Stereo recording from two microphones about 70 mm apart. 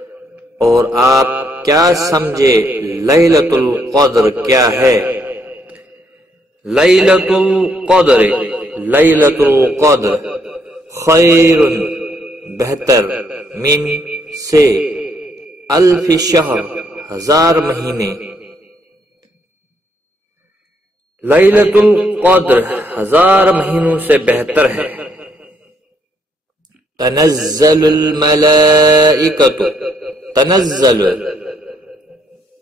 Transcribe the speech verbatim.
और आप क्या समझे लैलतुल क़द्र क्या है? लैलतुल क़द्र, लैलतुल क़द्र खैरुन बेहतर, मिन से, अल्फि शहर हजार महीने। लैलतुल क़द्र हजार महीनों से बेहतर है। तनज़्ज़लुल मलाइकतु, तनज़्ज़ल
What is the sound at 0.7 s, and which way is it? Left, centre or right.
A man's voice, right.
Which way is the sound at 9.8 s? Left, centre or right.
Right.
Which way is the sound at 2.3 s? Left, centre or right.
Right.